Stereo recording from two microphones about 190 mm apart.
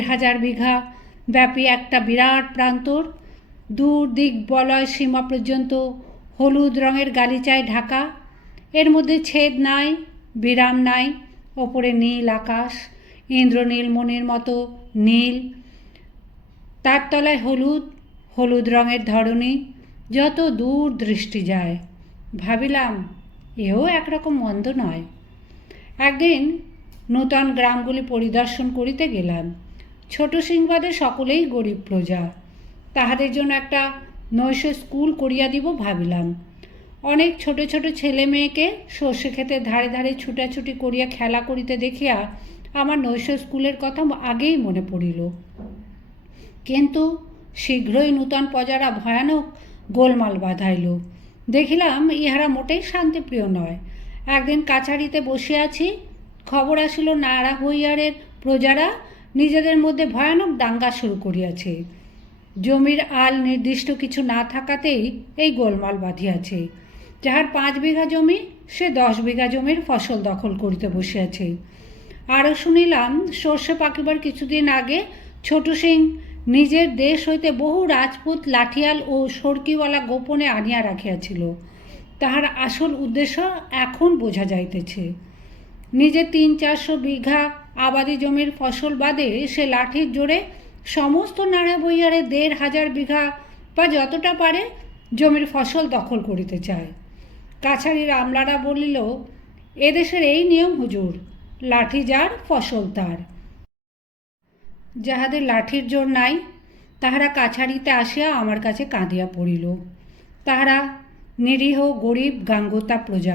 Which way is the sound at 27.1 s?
40° left (ahead or behind).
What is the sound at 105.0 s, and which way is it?
A woman's voice, 45° left (ahead or behind).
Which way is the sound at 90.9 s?
40° left (ahead or behind).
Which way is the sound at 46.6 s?
40° left (ahead or behind).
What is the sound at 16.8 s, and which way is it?
A woman's voice, 40° left (ahead or behind).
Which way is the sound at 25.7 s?
45° left (ahead or behind).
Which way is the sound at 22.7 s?
45° left (ahead or behind).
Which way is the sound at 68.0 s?
45° left (ahead or behind).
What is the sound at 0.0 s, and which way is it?
Speech, 40° left (ahead or behind).